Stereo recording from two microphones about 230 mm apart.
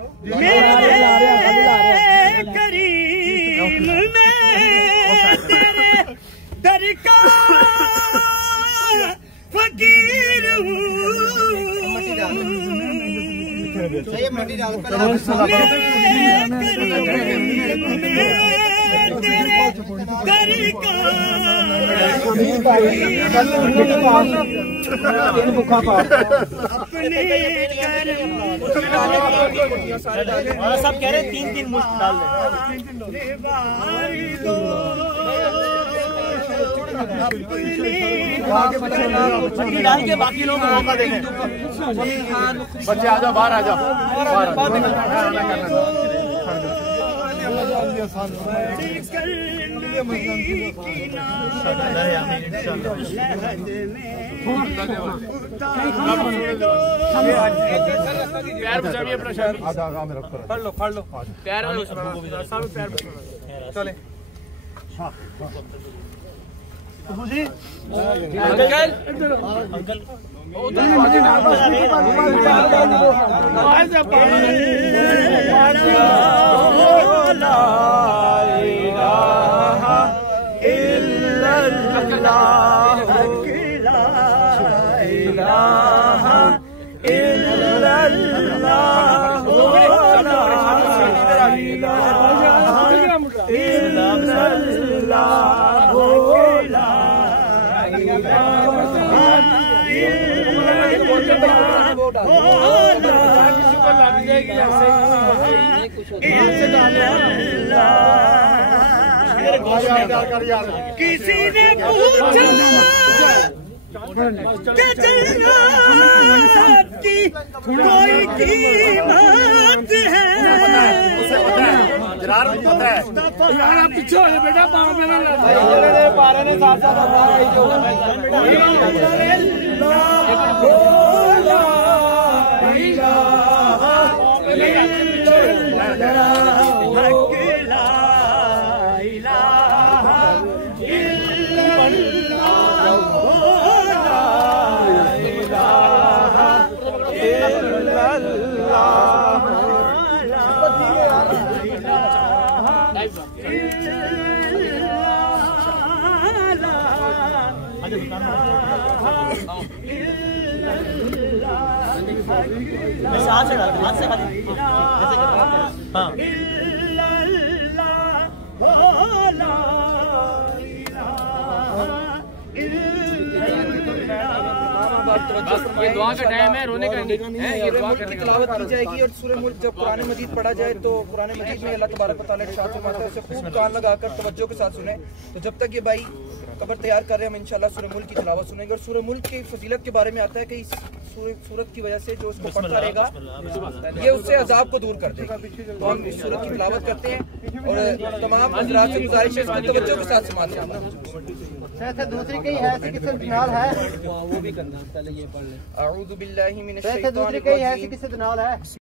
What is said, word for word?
मेरे करीम में तेरे दर का फकीर सब कह रहे तीन तीन मुश्त डाल दे डाल के बाकी लोग मौका देंगे। बच्चे आ जाओ बाहर आ जाओ पढ़ लो पढ़ लो प्यार चले जी अंकल अंकल किसी ने पूछा कि जन्नत की कोई कीमत है पीछे हो बेटा पारे ने साथ साथ हाथ से डाल हाथ से खाली हाँ बस ये दुआ का टाइम है, रोने का नहीं है। ये दुआ की तिलावत की जाएगी और सूरह मुल्क जब कुरान मजीद पढ़ा जाए तो कुरान मजीद में अल्लाह तबारक व तआला इरशाद फरमाता है उसे खूब कान लगाकर तवज्जो के साथ सुने। तो जब तक ये भाई कबर तैयार कर रहे हैं हम इंशाल्लाह सूरह मुल्क की तिलावत सुनेंगे। और सूरह मुल्क की फजीलत के बारे में आता है कि इस सूरत की वजह से जो उसको पढ़ता रहेगा ये उससे अजाब को दूर कर देगा। तो हम इस सूरत की तिलावत करते हैं और तमाम हज़रात से गुजारिश है इसको तवज्जो के साथ समाअत करना। दूसरी कहीं है ऐसी किसी दिनाल है वो भी करना पहले ये पढ़ ले। अऊज़ु बिल्लाहि मिनश शैतानिर रजीम। दूसरी कहीं है ऐसी किसी दिनाल है।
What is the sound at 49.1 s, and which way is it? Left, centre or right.
Speech, right.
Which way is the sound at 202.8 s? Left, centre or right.
Right.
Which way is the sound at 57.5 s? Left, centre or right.
Right.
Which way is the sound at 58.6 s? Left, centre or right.
Centre.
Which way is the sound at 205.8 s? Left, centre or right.
Right.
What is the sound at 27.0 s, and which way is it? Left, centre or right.
Speech, right.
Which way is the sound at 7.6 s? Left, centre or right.
Right.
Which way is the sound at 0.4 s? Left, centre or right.
Right.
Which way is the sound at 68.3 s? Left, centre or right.
Centre.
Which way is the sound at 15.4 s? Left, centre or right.
Right.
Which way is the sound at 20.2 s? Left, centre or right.
Right.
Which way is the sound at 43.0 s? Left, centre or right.
Centre.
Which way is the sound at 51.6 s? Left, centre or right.
Centre.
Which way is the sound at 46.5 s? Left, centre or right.
Right.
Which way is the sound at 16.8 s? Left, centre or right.
Centre.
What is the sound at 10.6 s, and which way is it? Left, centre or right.
Humming, right.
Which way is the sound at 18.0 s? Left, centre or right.
Right.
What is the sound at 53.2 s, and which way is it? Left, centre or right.
Speech, right.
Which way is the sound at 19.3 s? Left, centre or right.
Right.